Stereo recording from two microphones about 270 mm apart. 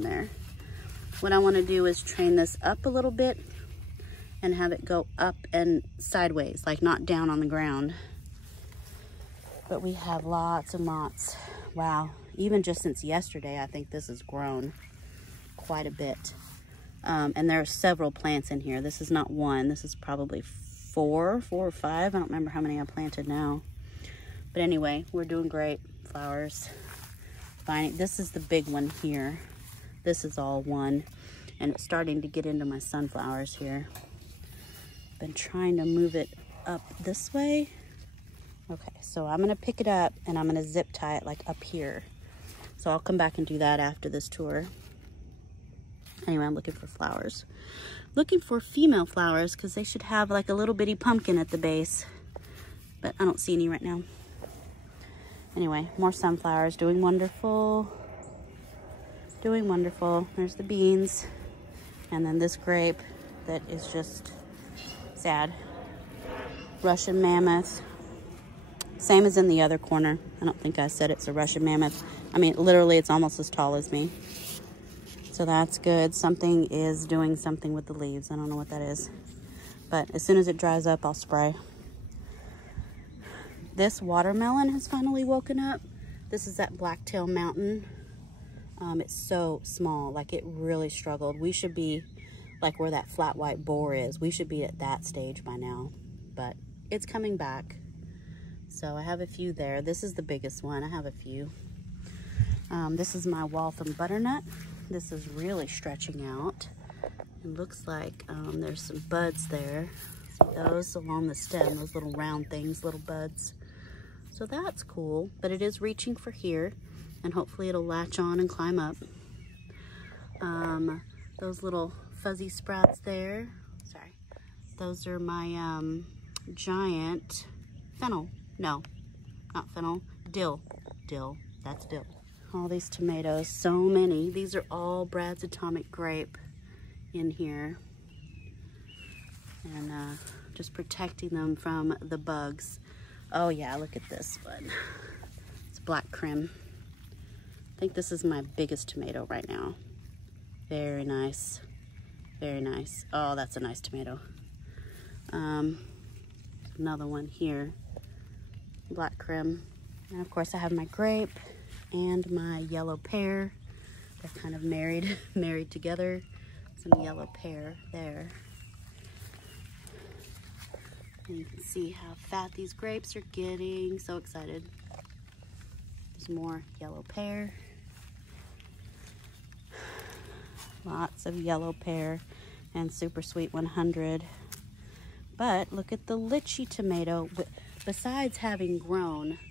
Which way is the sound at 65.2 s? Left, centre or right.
Centre.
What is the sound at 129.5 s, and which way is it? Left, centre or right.
Speech, centre.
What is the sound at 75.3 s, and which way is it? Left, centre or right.
A woman's voice, centre.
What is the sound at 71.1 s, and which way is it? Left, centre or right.
A woman's voice, centre.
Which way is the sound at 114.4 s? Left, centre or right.
Centre.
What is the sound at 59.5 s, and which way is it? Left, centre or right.
A woman's voice, centre.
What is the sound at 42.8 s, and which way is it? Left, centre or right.
Speech, centre.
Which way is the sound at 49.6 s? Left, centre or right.
Centre.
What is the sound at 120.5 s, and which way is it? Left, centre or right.
A woman's voice, centre.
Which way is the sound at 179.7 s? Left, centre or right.
Centre.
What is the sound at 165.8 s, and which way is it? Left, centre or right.
Speech, centre.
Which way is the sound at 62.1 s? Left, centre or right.
Centre.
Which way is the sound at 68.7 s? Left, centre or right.
Centre.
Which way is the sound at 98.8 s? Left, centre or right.
Centre.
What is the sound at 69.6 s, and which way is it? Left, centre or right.
A woman's voice, centre.